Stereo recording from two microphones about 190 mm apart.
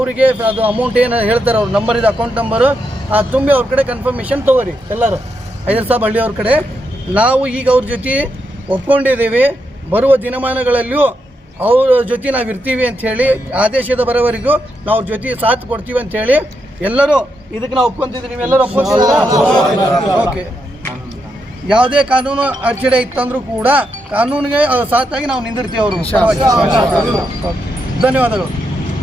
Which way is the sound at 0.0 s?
10° right (ahead or behind).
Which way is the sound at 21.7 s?
5° right (ahead or behind).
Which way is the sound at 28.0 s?
10° right (ahead or behind).